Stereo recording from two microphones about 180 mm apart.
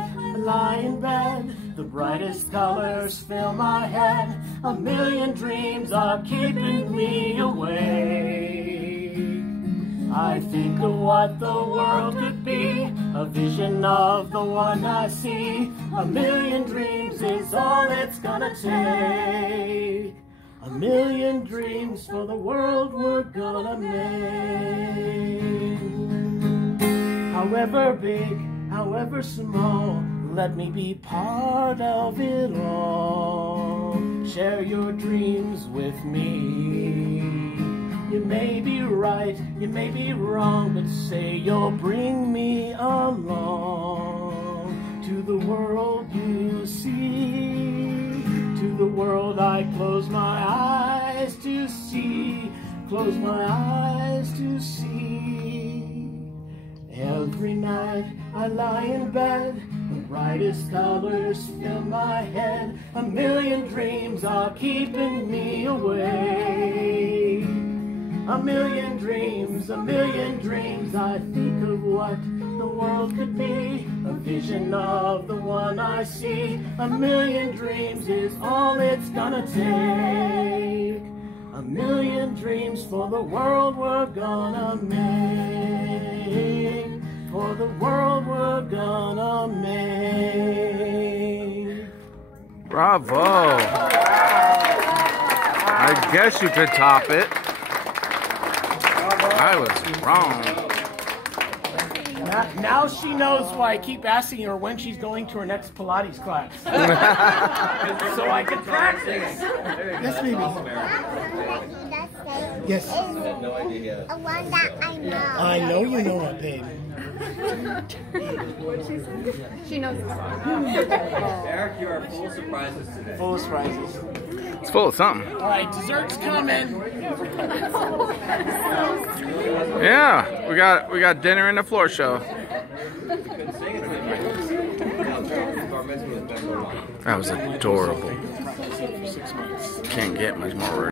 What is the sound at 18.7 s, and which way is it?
Female singing, 25° right (ahead or behind).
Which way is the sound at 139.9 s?
Centre (ahead or behind).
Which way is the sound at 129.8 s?
Centre (ahead or behind).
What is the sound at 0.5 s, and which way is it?
Music, 10° right (ahead or behind).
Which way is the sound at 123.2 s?
15° right (ahead or behind).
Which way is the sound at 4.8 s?
15° right (ahead or behind).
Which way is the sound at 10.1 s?
15° right (ahead or behind).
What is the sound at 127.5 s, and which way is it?
Speech, 10° left (ahead or behind).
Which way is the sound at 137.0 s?
Centre (ahead or behind).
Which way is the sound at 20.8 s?
30° right (ahead or behind).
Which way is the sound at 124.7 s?
10° left (ahead or behind).